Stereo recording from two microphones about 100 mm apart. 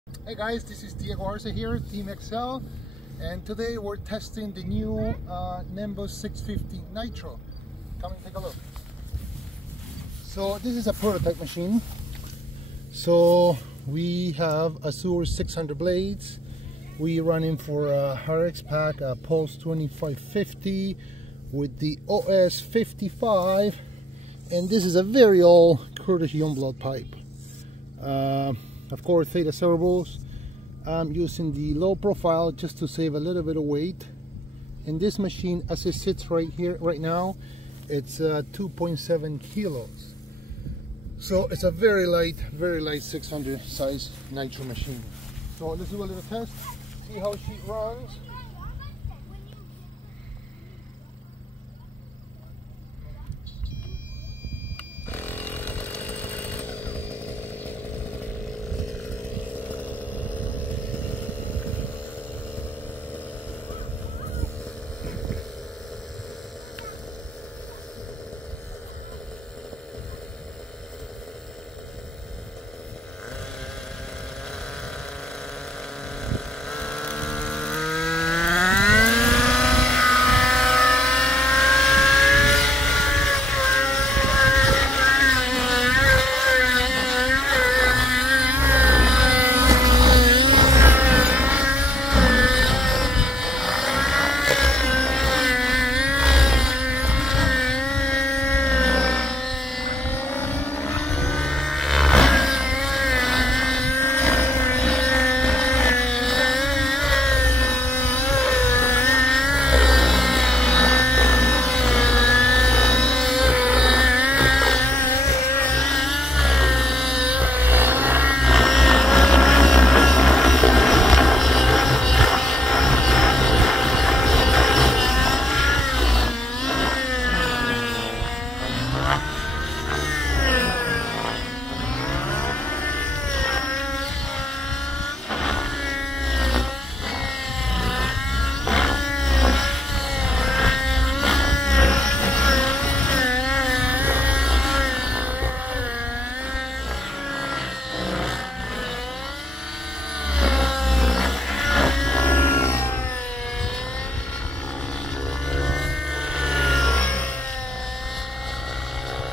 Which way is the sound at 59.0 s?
15° left (ahead or behind).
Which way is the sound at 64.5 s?
10° left (ahead or behind).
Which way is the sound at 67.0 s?
5° left (ahead or behind).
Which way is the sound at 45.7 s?
Centre (ahead or behind).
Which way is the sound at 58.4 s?
5° left (ahead or behind).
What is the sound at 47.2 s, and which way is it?
Speech, 15° left (ahead or behind).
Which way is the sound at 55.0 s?
20° left (ahead or behind).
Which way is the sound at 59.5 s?
20° left (ahead or behind).